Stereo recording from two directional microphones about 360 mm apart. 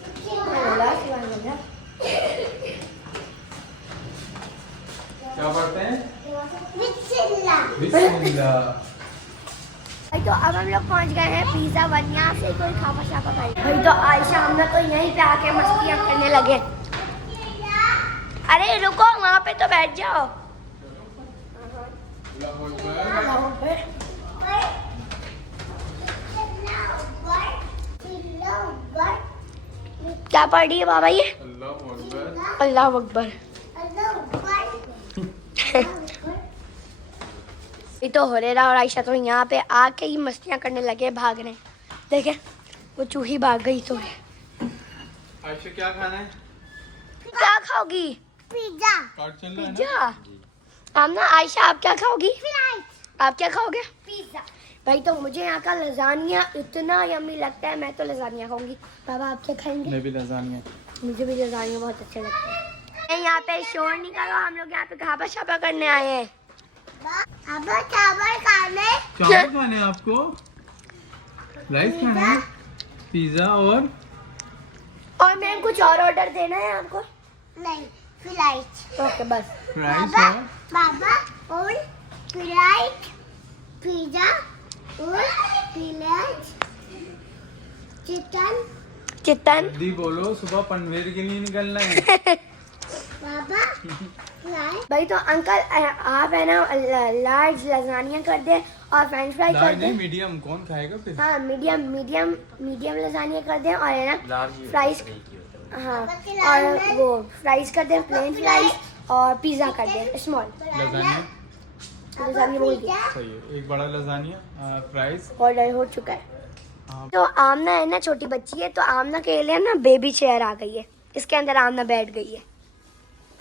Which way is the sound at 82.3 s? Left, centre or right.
Centre.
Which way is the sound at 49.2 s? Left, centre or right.
Centre.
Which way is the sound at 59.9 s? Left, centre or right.
Right.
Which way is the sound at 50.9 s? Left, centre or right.
Centre.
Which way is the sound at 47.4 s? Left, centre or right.
Centre.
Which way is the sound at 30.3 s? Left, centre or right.
Centre.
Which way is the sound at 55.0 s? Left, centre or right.
Centre.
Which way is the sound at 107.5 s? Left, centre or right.
Centre.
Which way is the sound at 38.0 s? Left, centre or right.
Centre.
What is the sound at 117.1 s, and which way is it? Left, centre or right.
A woman's voice, centre.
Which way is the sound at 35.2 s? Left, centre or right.
Centre.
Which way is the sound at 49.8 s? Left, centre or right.
Centre.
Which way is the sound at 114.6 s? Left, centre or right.
Right.